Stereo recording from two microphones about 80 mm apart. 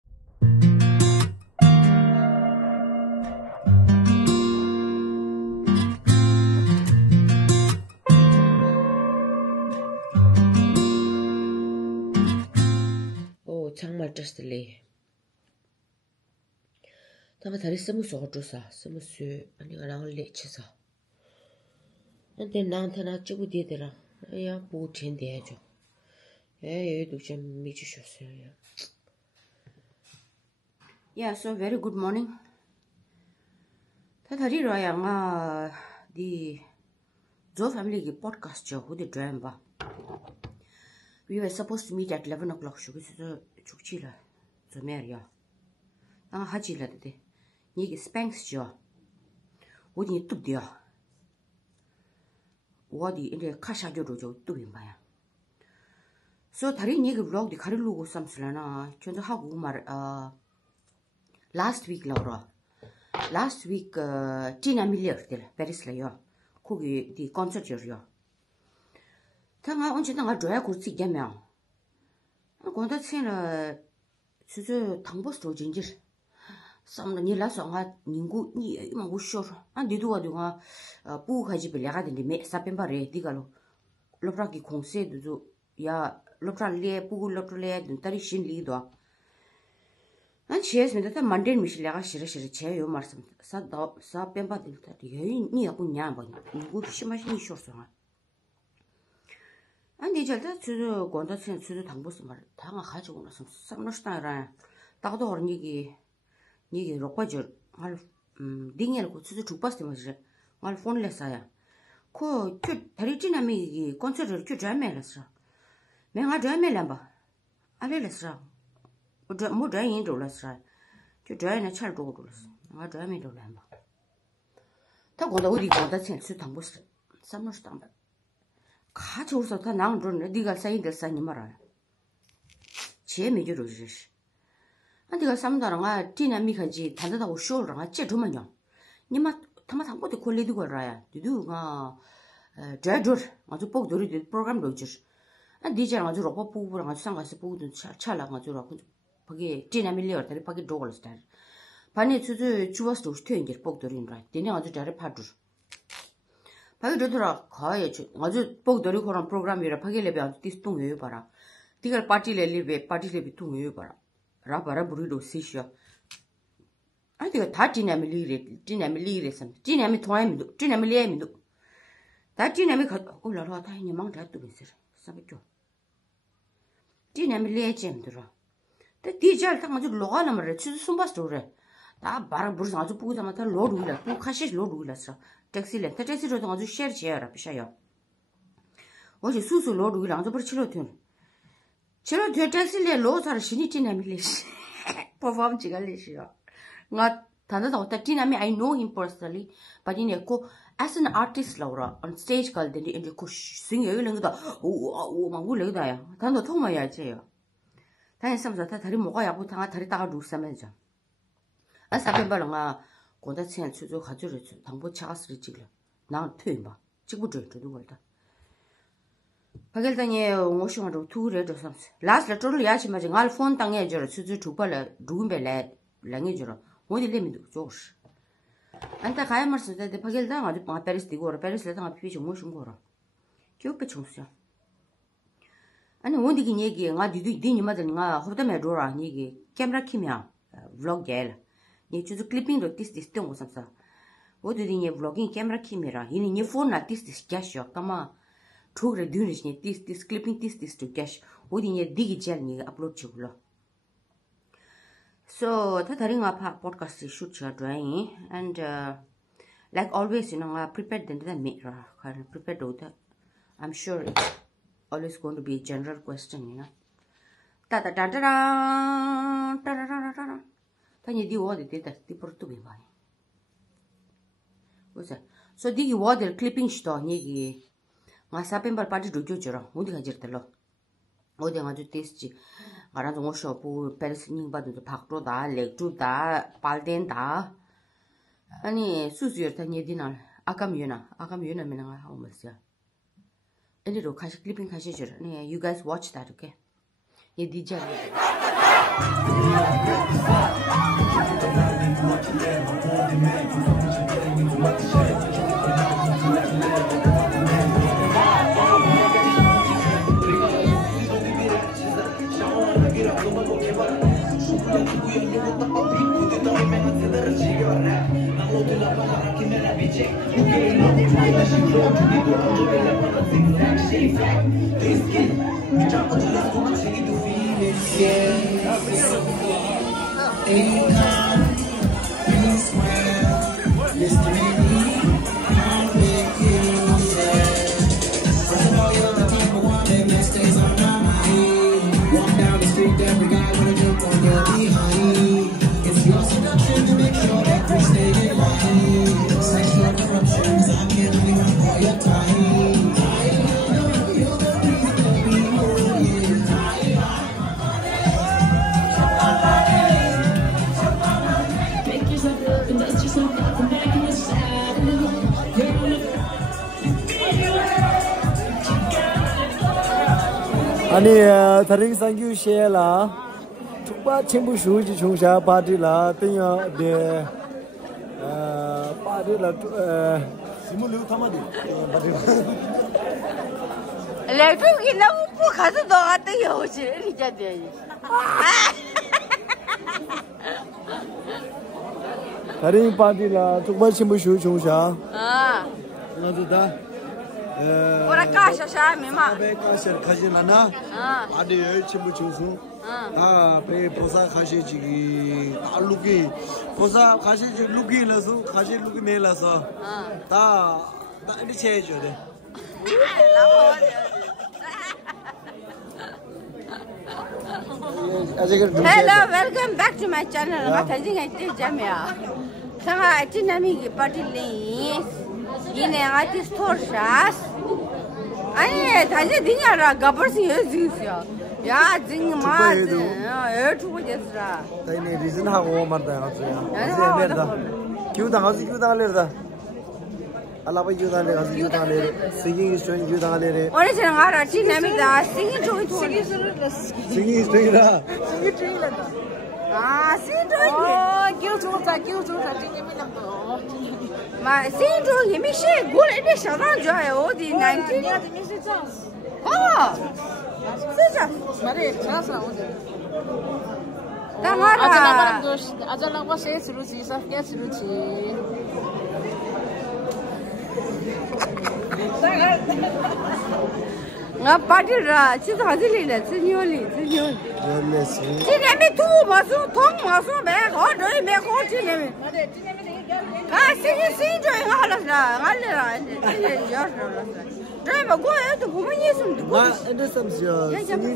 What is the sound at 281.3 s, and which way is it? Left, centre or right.
A woman's voice, centre.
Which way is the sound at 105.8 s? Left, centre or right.
Centre.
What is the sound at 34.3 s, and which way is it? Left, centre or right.
Speech, centre.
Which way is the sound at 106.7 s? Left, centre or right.
Centre.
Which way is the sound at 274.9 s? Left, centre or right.
Centre.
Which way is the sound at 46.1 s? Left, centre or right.
Centre.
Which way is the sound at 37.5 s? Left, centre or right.
Centre.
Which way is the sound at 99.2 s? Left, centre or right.
Centre.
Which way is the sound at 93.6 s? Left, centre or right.
Centre.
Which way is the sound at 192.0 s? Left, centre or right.
Centre.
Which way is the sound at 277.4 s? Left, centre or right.
Centre.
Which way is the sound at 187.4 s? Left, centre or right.
Centre.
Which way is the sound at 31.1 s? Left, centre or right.
Centre.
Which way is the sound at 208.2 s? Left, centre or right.
Centre.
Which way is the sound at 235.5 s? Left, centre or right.
Centre.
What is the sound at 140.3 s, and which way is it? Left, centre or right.
A man's voice, centre.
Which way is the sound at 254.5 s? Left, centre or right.
Centre.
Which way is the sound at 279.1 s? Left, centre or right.
Centre.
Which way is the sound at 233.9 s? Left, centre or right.
Centre.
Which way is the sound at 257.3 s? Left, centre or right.
Centre.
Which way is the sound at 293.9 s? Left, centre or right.
Centre.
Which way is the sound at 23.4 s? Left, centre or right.
Centre.